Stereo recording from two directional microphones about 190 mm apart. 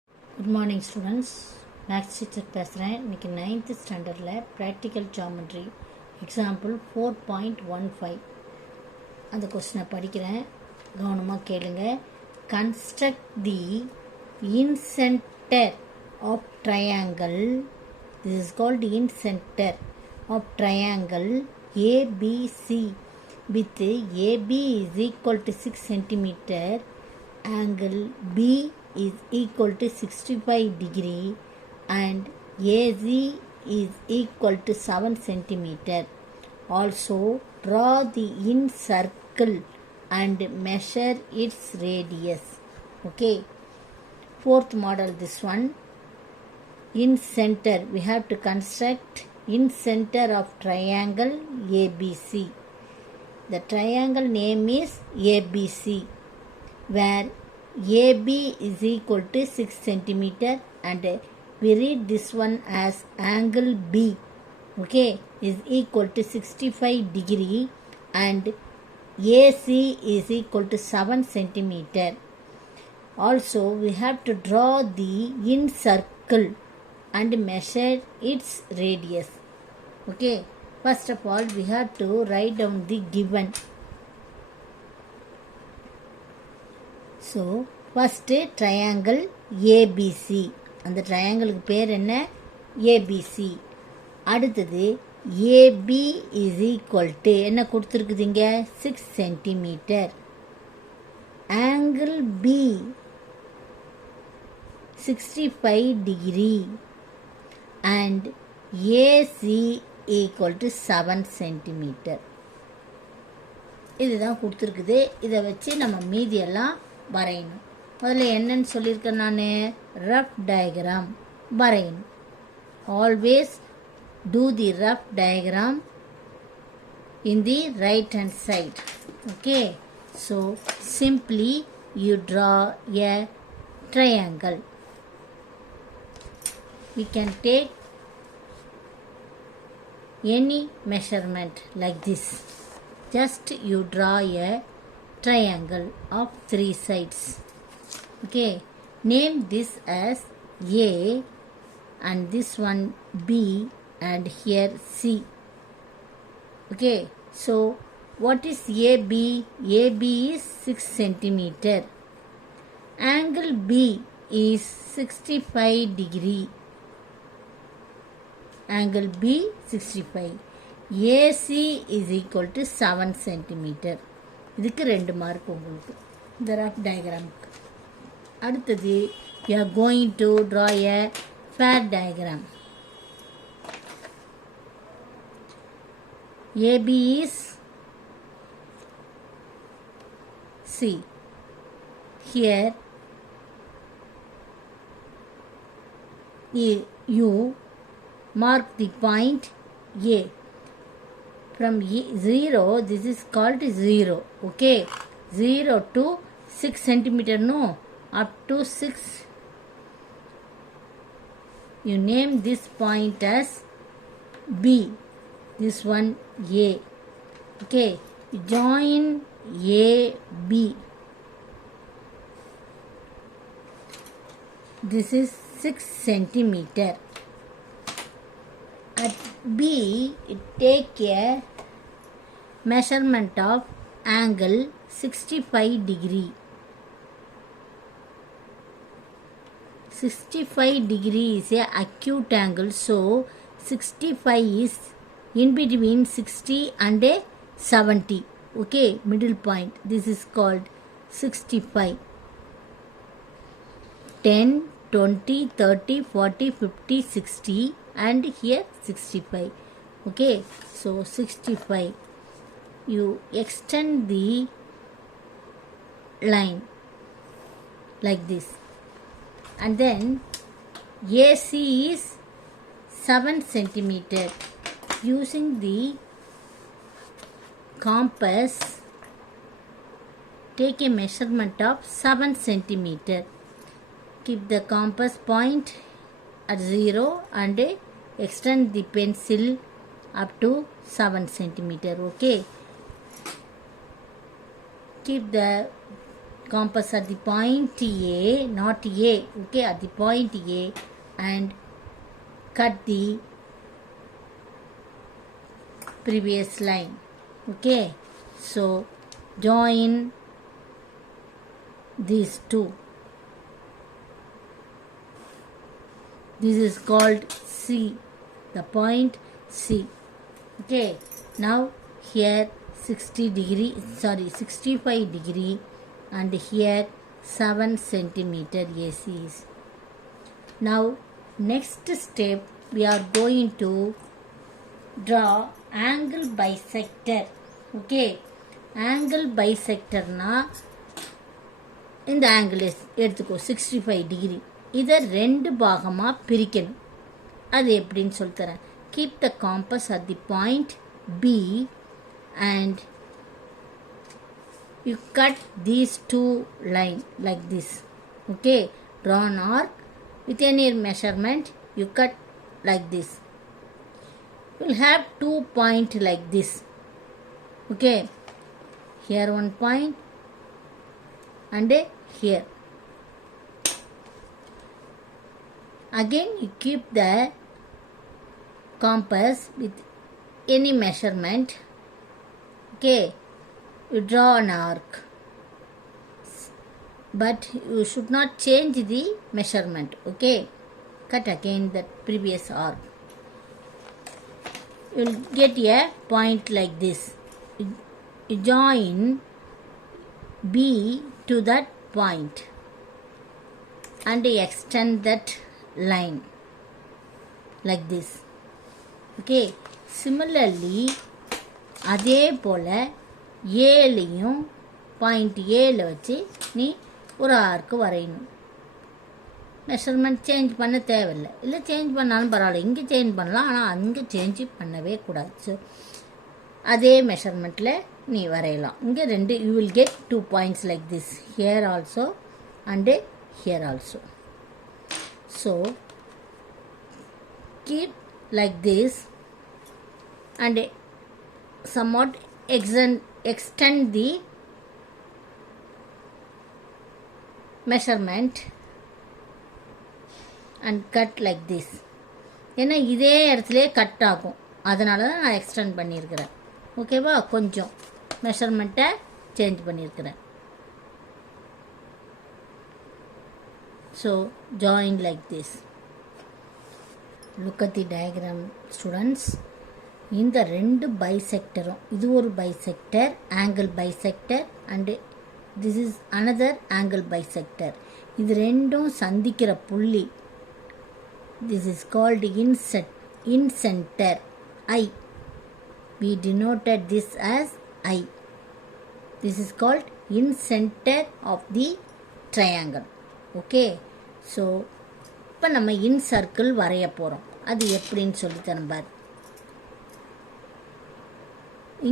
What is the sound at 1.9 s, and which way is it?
Speech, 35° right (ahead or behind).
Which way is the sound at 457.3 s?
55° right (ahead or behind).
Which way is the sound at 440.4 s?
50° right (ahead or behind).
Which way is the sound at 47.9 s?
40° right (ahead or behind).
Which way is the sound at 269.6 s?
55° right (ahead or behind).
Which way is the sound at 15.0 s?
40° right (ahead or behind).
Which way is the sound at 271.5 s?
50° right (ahead or behind).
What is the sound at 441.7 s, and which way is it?
A woman's voice, 50° right (ahead or behind).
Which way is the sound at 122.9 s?
50° right (ahead or behind).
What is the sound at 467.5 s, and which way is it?
A woman's voice, 45° right (ahead or behind).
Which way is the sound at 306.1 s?
55° right (ahead or behind).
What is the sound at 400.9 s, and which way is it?
A woman's voice, 55° right (ahead or behind).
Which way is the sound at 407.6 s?
55° right (ahead or behind).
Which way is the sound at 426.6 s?
50° right (ahead or behind).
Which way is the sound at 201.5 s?
55° right (ahead or behind).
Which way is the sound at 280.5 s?
60° right (ahead or behind).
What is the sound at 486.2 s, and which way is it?
Speech, 55° right (ahead or behind).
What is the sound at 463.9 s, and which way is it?
A woman's voice, 55° right (ahead or behind).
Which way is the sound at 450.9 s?
50° right (ahead or behind).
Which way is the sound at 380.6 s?
55° right (ahead or behind).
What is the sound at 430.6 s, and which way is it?
A woman's voice, 50° right (ahead or behind).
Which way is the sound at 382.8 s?
55° right (ahead or behind).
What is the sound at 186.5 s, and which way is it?
A woman's voice, 55° right (ahead or behind).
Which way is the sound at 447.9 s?
45° right (ahead or behind).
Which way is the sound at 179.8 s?
55° right (ahead or behind).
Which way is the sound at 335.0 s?
55° right (ahead or behind).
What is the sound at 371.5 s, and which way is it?
Speech, 55° right (ahead or behind).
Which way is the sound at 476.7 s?
50° right (ahead or behind).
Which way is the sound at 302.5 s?
50° right (ahead or behind).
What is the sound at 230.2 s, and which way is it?
A woman's voice, 45° right (ahead or behind).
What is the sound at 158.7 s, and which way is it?
Speech, 50° right (ahead or behind).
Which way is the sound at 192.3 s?
55° right (ahead or behind).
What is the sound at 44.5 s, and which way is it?
Speech, 35° right (ahead or behind).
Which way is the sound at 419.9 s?
50° right (ahead or behind).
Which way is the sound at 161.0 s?
55° right (ahead or behind).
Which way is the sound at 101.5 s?
40° right (ahead or behind).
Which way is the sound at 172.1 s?
55° right (ahead or behind).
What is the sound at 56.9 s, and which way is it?
A woman's voice, 40° right (ahead or behind).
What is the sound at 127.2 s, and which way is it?
Speech, 50° right (ahead or behind).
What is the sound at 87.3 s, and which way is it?
A woman's voice, 40° right (ahead or behind).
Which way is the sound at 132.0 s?
55° right (ahead or behind).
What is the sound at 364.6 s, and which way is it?
A woman's voice, 55° right (ahead or behind).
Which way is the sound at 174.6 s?
55° right (ahead or behind).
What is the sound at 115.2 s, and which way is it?
A woman's voice, 55° right (ahead or behind).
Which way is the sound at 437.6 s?
50° right (ahead or behind).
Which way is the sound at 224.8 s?
55° right (ahead or behind).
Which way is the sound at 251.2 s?
55° right (ahead or behind).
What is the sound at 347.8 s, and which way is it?
A woman's voice, 55° right (ahead or behind).